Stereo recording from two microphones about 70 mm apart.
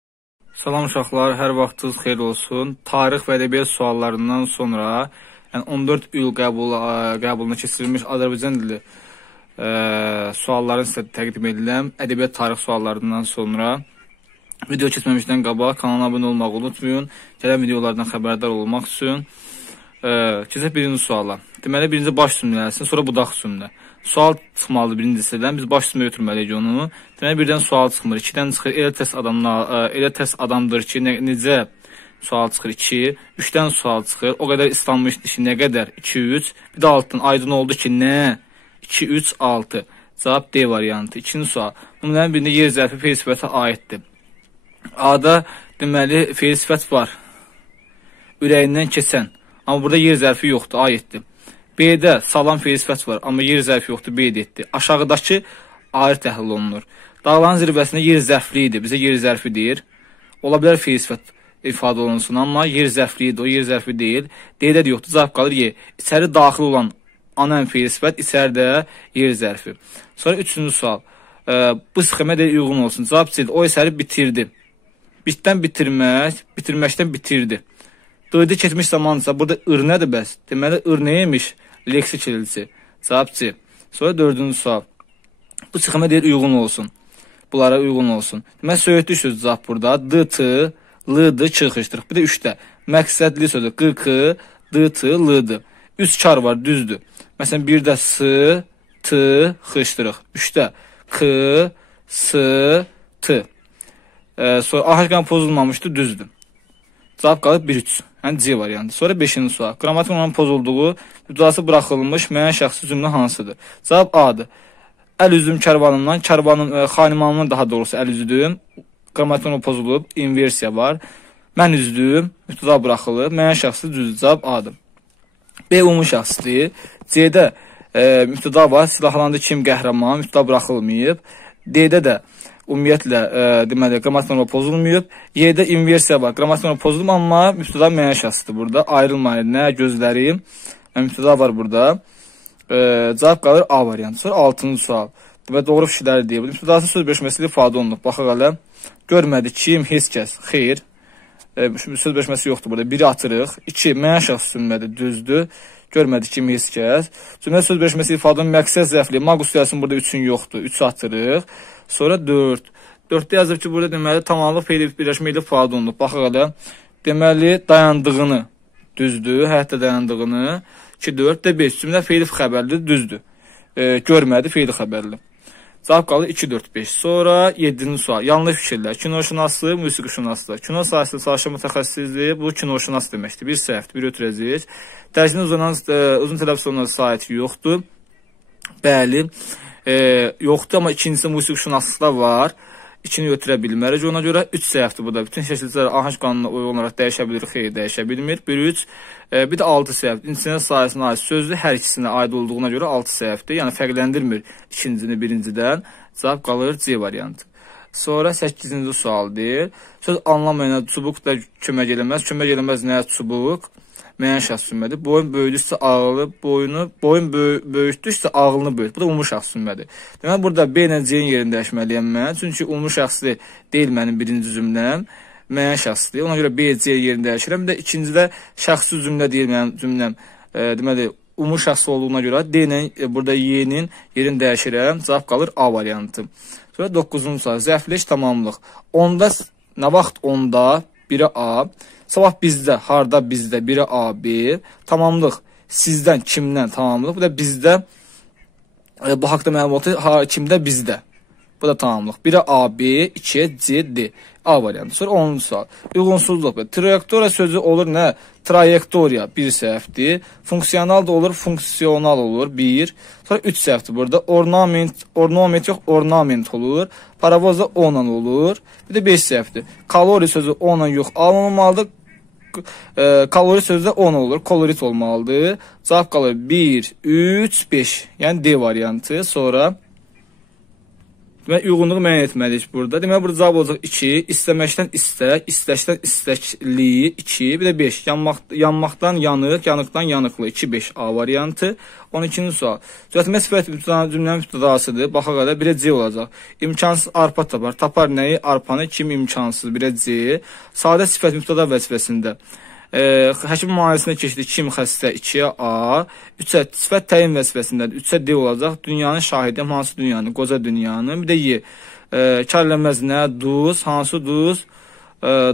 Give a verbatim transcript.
Salam uşaqlar, hər vaxtınız xeyir olsun. Tarix və ədəbiyyat suallarından sonra, yəni on dörd iyul qəbul, qəbuluna keçirilmiş Azərbaycan dili ə, suallarını sizə təqdim ediləm. Ədəbiyyat tarix suallarından sonra video keçməmişdən qabaq kanala abunə olmağı unutmayın. Gələn videolardan xəbərdar olmaq üçün. ə, Keçək birinci suala. Deməli, birinci baş cümləsin, sonra budaq cümlə. Sual çıxmalıdır birincisindən, biz baş cümlə götürməliyik onu. Deməli, birdən sual çıxmır, ikidən çıxır, elə təs, adamla, elə təs adamdır ki, ne, necə sual çıxır, iki, üçdən sual çıxır, o qədər islanmışdır ki, nə qədər, iki, üç, bir də altdan aydın oldu ki, nə, iki, üç, altı. Cavab D variantı. İkinci sual. Bunların birində yer zərfi fe'l sifətə aiddir. A-da deməli, fe'l sifət var, ürəyindən keçən, amma burada yer zərfi yoxdur, aiddir. B-də salam fe'l sifət var, amma yer zərfi yoxdur, B etdi. Aşağıdakı ayrı təhlil olunur. Dağların zirvəsində yer zərfli idi, bizə yer zərfi deyir. Ola bilər fe'l sifət ifadə olunsun, amma yer zərfli idi, o yer zərfi deyil. D-də də yoxdur, cavab qalır Y. İçəri daxil olan anəm fe'l sifət, içəridə yer zərfi. Sonra üçüncü sual. E, bu sxemə də uyğun olsun. Cavab C-dir, o əsəri bitirdi. Bitdən bitirmək, bitirməkdən bitirdi. D-də keçmiş zamansa, burada ır nədir bəs? Deməli, ır neymiş? Leksik elçisi. Cavab C. Sonra dördüncü sual. Bu çıxımə deyir, uyğun olsun. Bunlara uyğun olsun. Deməli, söyüdlü söz cavab burada. D, T, L-dı, çıxışdırıq. Bir də üçdə. Məqsədli sözü. Q, K, D, T, L-dı. Üç kar var, düzdür. Məsələn, bir də S, T, xışdırıq. Üçdə. K, S, T. E, sonra ahirqan pozulmamışdır, düzdür. Cavab qalıb bir, üç. Yəni C variantı. Sonra beşinci sual. Qrammatik onun pozulduğu, müddəası buraxılmış müəyyən şəxsi cümlə hansıdır? Cavab A-dır. Əl üzüm kərvanımdan, kərvanım, e, xanimamın daha doğrusu əl üzdüm. Qrammatik onun pozulub, inversiya var. Mən üzdüm, müddəa buraxılıb, müəyyən şəxsi düzdür. Cavab A-dır. B ümumi şəxsdir. C-də e, müddəa var, silahlandı kim qəhrəman, müddəa buraxılmayıb. D-də də ümumiyyətlə, e, deməli, qrammatik norma pozulmayıb. Y-də inversiya var. Qrammatik norma pozulub, amma mübtəda müəyyən şəxsdir burada. Ayrılmayır. Nə? Gözlərim. Mübtəda var burada. E, cavab qalır A variantı. Sonra altıncı sual. Deməli, doğru fikirləri deyə bilir. Mübtədası söz birləşməsi ifadə olunub. Baxaq hələ. Görmədi kim? Heç kəs. Xeyr. E, söz birləşməsi yoxdur burada. Biri atırıq. İki. Müəyyən şəxs cümlədir. Düzdür. Görmədi kim? Heç kəs. Cümlə söz birləşməsi ifadə olunub. Məqsəd zəfli. Maqus gəlsin burada üçün yoxdur. Üç atırıq. Sonra dörd. dörddə yazıb ki, burada deməli, tamamlıq fe'l birləşmə ilə ifadə olunub. Baxaq hələ. Deməli, dayandığını düzdür, hətta dayandığını. iki, dörd də beş. Cümlə fe'l xəbərlidir, düzdür. E, görmədi fe'l xəbərli. Cavab qalır iki, dörd, beş. Sonra yeddinci sual. Yanlış fikirlər. Kinoşünaslığı, musiqişünaslığı. Kino sahəsində çalışan mütəxəssisliyi bu kinoşünas deməkdir. Bir səhvdir, bir ötürəcəyik. Tərcinin uzun tələffüz olunan saiti yoxdur. Bəli, e, yoxdur, amma ikincisi musiqişünaslıqda var. İkini götürə bilmərik. Ona görə üç səhvdir bu da. Bütün şəkilçilər ahəng qanununa uyğun olaraq dəyişə bilir, xeyr, dəyişə bilmir. bir, üç, e, bir də altı səhvdir. İnternet sahəsinə aid sözdür. Hər ikisinə aid olduğuna görə altı səhvdir. Yəni fərqləndirmir ikincini birincidən. Cavab qalır C variantı. Sonra səkkizinci sual deyir. Söz anlamayana çubuq da kömək eləməz. Kömək eləməz nəyə çubuq? Müəyyən şəxs sümmədir. Boyun böyüdüksə ağılı, boyunu, boyun böyütdüksə ağılını böyüt. Bu da umumi şəxs sümmədir. Deməli, burada B ilə C-nin yerini dəyişməliyəm mən. Çünki umumi şəxsli deyil mənim birinci cümləm. Müəyyən şəxsli. Ona görə B, C yerini dəyişirəm. Bir də ikincidə şəxsi cümlə deyil mənim cümləm. E, deməli, umumi şəxsli olduğuna görə D ilə e, burada Y-nin yerini dəyişirəm. Cavab qalır A variantı. Sonra doqquzuncu sual. Zərfləş tamamlıq. Onda, nə vaxt onda? Biri A. Sabah bizdə, harda bizdə, biri A, B. Tamamlıq, sizdən, kimdən tamamlıq. Bu da bizdə, e, bu haqda məlumatı, ha, kimdə, bizdə. Bu da tamamlıq. Biri A, B, iki, C, D. A variantı. Sonra onuncu sual. Uyğunsuzluq. Trayektoriya sözü olur nə? Trayektoriya bir səhvdir. Funksional da olur, funksional olur. bir. Sonra üç səhvdir burada. Ornament, ornament yox, ornament olur. Paravoz da onla olur. Bir də beş səhvdir. Kalori sözü onla yox, al olmalıdır. E, kalori sözü də on olur. Kolorit olmalıdır. Cavab qalır bir, üç, beş. Yəni D variantı. Sonra demək, uyğunluğu müəyyən etməliyik burada. Demək, burada cavab olacaq iki. İstəməkdən istək, istəkdən istəkli iki. Bir də beş. Yanmaq, yanmaqdan yanıq, yanıqdan yanıqlı. iki, beş A variantı. on ikinci sual. Düzəltmə sifəti cümlənin mübtədasıdır. Baxa qədər bir C olacaq. İmkansız arpa tapar. Tapar nəyi? Arpanı. Kim imkansız? Bir C. Sadə sifət mübtəda vəzifəsində. E, həkim müayinəsində keçdi. Kim xəstə? ikiyə A. üçə sifət təyin vəzifəsindədir. üçə D olacaq. Dünyanın şahidi. Hansı dünyanın? Qoca dünyanın. Bir də Y. E, kar eləməz nə? Duz. Hansı duz? E,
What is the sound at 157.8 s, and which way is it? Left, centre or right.
Speech, right.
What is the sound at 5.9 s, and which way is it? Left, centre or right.
Speech, right.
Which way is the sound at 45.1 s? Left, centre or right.
Right.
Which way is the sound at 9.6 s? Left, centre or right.
Right.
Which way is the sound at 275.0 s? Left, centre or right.
Right.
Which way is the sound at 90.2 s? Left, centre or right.
Right.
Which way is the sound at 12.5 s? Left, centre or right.
Right.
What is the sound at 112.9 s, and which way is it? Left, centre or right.
Speech, right.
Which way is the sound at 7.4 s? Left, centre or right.
Right.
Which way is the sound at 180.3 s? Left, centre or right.
Right.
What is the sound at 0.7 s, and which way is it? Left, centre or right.
Speech, right.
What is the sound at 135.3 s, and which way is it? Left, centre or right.
Speech, right.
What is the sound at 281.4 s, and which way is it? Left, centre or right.
Speech, right.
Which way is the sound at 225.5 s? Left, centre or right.
Right.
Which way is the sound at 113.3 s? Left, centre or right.
Right.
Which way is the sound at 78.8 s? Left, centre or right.
Right.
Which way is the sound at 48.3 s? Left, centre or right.
Right.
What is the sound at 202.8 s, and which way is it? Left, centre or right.
Speech, right.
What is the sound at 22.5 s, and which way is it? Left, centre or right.
Speech, right.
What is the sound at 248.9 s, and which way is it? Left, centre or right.
A man's voice, right.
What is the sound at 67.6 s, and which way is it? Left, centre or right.
Speech, right.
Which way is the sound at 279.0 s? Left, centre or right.
Right.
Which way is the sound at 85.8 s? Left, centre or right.
Right.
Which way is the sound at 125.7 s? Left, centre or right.
Right.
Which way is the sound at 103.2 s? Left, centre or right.
Right.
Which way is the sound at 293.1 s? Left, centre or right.
Right.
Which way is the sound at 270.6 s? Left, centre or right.
Right.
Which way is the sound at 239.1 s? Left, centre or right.
Right.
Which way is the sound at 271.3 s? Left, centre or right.
Right.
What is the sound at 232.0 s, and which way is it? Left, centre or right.
A woman's voice, right.